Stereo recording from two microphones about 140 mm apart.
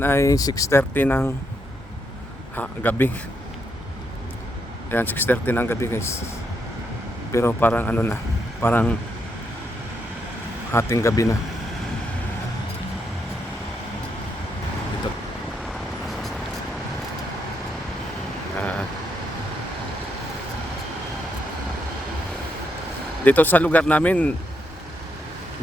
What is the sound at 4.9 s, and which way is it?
Speech, 15° left (ahead or behind).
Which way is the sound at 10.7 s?
20° left (ahead or behind).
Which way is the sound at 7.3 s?
15° left (ahead or behind).